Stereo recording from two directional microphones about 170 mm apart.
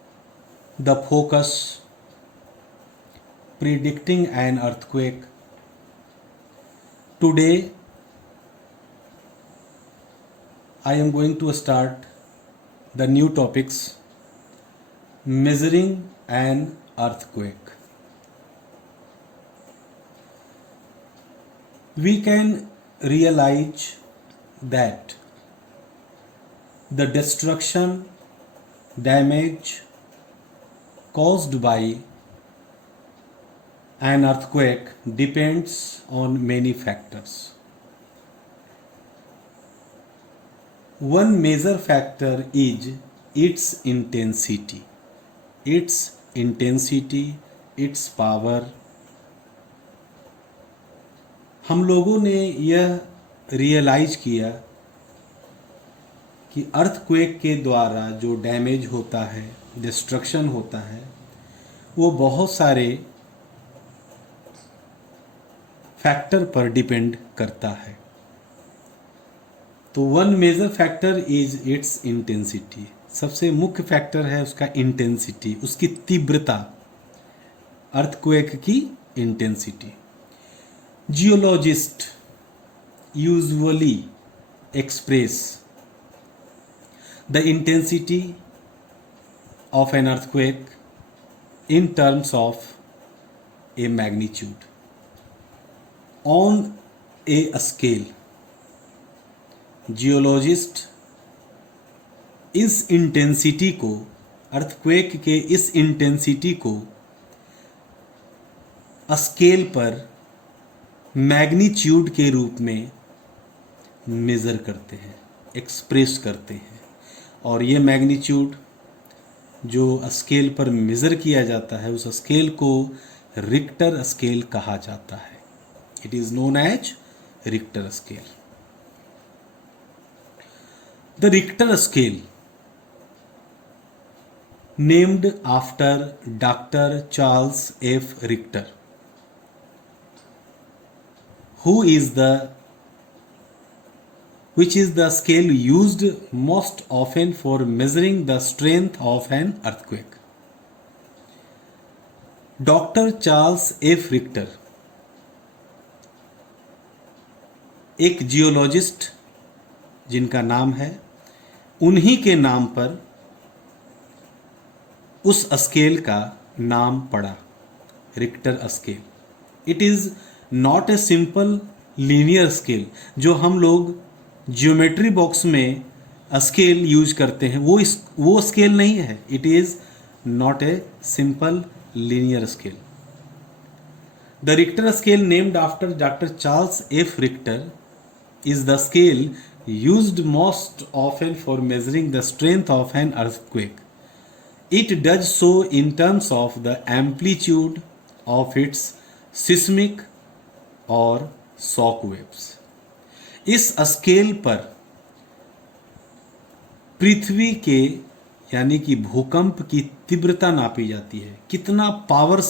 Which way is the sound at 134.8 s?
75° left (ahead or behind).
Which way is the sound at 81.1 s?
70° left (ahead or behind).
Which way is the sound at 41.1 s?
75° left (ahead or behind).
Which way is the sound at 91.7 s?
70° left (ahead or behind).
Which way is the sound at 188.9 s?
75° left (ahead or behind).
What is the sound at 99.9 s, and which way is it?
Speech, 75° left (ahead or behind).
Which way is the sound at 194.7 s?
70° left (ahead or behind).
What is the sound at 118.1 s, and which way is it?
Speech, 75° left (ahead or behind).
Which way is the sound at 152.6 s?
75° left (ahead or behind).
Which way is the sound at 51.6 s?
75° left (ahead or behind).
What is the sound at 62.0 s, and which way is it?
Speech, 70° left (ahead or behind).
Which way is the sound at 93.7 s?
75° left (ahead or behind).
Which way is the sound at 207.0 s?
75° left (ahead or behind).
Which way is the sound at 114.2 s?
75° left (ahead or behind).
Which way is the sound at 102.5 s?
75° left (ahead or behind).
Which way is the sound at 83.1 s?
70° left (ahead or behind).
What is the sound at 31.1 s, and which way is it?
Speech, 70° left (ahead or behind).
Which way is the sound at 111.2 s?
75° left (ahead or behind).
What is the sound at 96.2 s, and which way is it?
Speech, 75° left (ahead or behind).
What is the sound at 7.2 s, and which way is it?
Speech, 75° left (ahead or behind).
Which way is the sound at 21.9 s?
75° left (ahead or behind).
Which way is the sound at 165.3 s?
75° left (ahead or behind).